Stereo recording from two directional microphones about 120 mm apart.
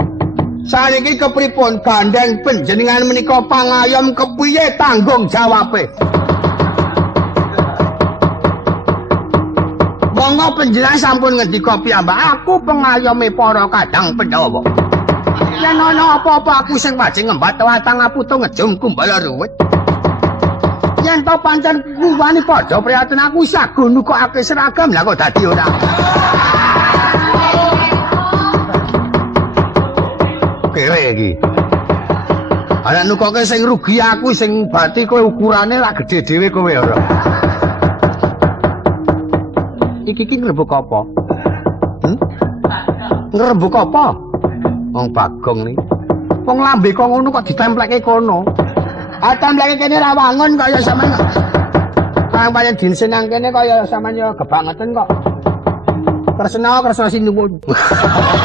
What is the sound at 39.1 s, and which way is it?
Music, 30° left (ahead or behind).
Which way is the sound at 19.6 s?
25° left (ahead or behind).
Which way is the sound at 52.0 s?
30° left (ahead or behind).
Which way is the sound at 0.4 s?
25° left (ahead or behind).